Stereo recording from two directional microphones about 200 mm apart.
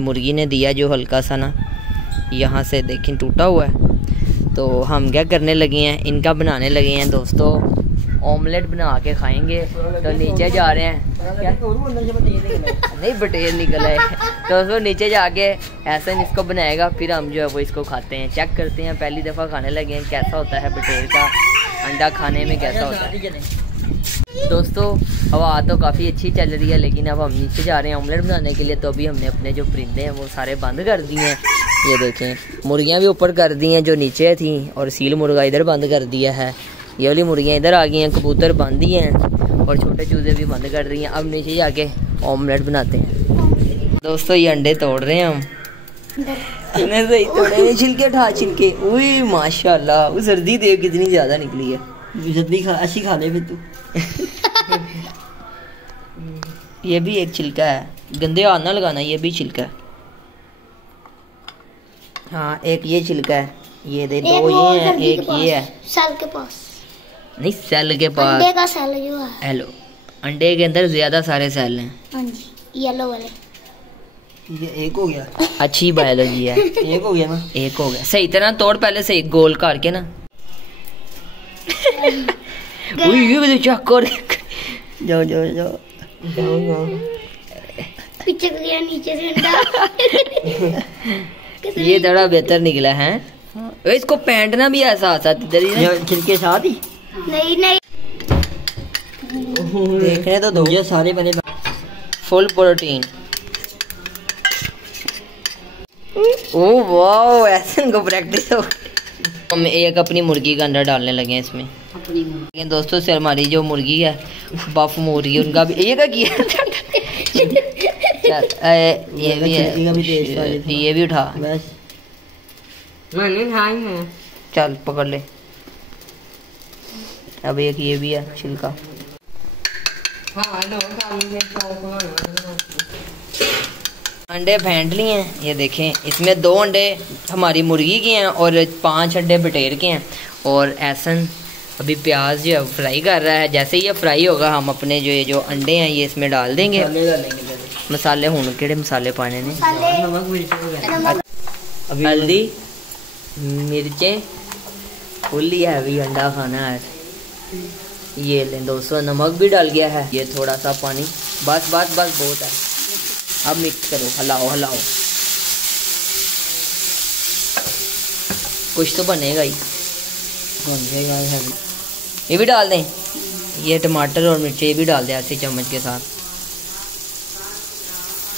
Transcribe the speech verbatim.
मुर्गी ने दिया जो हल्का सा ना यहाँ से देखें टूटा हुआ है। तो हम क्या करने लगे हैं, इनका बनाने लगे हैं दोस्तों, ऑमलेट बना के खाएंगे। तो नीचे जा रहे हैं, नहीं बटेर निकला है तो उसको नीचे जाके ऐसा इसको बनाएगा, फिर हम जो है वो इसको खाते हैं। चेक करते हैं, पहली दफ़ा खाने लगे हैं कैसा होता है बटेर का अंडा खाने में कैसा होता है। दोस्तों हवा तो काफ़ी अच्छी चल रही है, लेकिन अब हम नीचे जा रहे हैं ऑमलेट बनाने के लिए। तो अभी हमने अपने जो परिंदे हैं वो सारे बंद कर दिए हैं। ये देखें मुर्गियाँ भी ऊपर कर दी हैं जो नीचे थी, और सील मुर्गा इधर बंद कर दिया है। ये वाली मुर्गियाँ इधर आ गई हैं, कबूतर बंद ही हैं और छोटे चूजे भी बंद कर रही हैं। अब नीचे जाके ऑमलेट बनाते हैं। दोस्तों ये अंडे तोड़ रहे हैं हम, सही तोड़े, छिलके उठा छिलके। उई माशाल्लाह, वो सर्दी देव कितनी ज़्यादा निकली है। जल्दी खा, अच्छी खा ले फिर तू। ये भी एक छिलका है, गंदे हाथ ना लगाना, ये भी छिलका है। हाँ एक ये छिलका है, ये दे दो ये है, एक ये है सेल के पास, नहीं सेल के पास अंडे का सेल जो है। हेलो, अंडे के अंदर ज्यादा सारे सेल हैं। हाँ जी येलो वाले। ये एक हो गया, अच्छी बायोलॉजी है। एक हो गया ना, एक हो गया। सही तरह तोड़ पहले से, गोल करके ना। ये चक्कर जाओ जाओ जाओ पीछे गया नीचे से अंडा। ये थोड़ा बेहतर निकला है। इसको पहनना भी ऐसा इधर ही छिलके साथ ही। नहीं नहीं देखने तो दो, ये सारे बने फुल प्रोटीन। ओह वाह, ऐसे इनको प्रैक्टिस हो। हम एक अपनी मुर्गी का अंडा डालने लगे हैं इसमें। अपनी दोस्तों से हमारी जो मुर्गी है बफ मुर्गी, उनका भी एक किया। ये भी है, ये भी उठा बस, चल पकड़ ले। अब एक ये भी है छिलका। अंडे फेंट लिए हैं, ये देखें इसमें दो अंडे हमारी मुर्गी के हैं और पांच अंडे बटेर के हैं। और एहसन अभी प्याज जो है फ्राई कर रहा है। जैसे ही ये फ्राई होगा हम अपने जो ये जो अंडे हैं ये इसमें डाल देंगे। मसाले हूँ केड़े मसाले पाने ने, हल्दी मिर्चें, फुल्ली हैवी अंडा खाना है। ये लें दोस्तों, नमक भी डाल गया है, ये थोड़ा सा पानी, बस बस बस बहुत है। अब मिक्स करो, हिलाओ हिलाओ, कुछ तो बनेगा ही। ये भी डाल दें, ये टमाटर और मिर्ची भी डाल दें ऐसे चम्मच के साथ।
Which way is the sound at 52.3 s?
30° right (ahead or behind).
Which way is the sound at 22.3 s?
5° left (ahead or behind).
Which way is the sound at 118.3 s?
Centre (ahead or behind).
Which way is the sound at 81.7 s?
5° right (ahead or behind).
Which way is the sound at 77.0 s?
20° right (ahead or behind).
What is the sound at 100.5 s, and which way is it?
Speech, 30° right (ahead or behind).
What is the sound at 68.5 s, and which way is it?
Speech, 25° left (ahead or behind).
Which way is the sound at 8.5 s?
5° left (ahead or behind).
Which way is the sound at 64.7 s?
10° right (ahead or behind).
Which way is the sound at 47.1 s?
10° right (ahead or behind).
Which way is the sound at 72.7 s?
25° left (ahead or behind).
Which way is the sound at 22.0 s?
5° left (ahead or behind).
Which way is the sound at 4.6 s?
15° left (ahead or behind).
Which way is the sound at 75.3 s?
20° left (ahead or behind).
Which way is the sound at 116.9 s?
50° right (ahead or behind).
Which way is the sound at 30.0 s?
Centre (ahead or behind).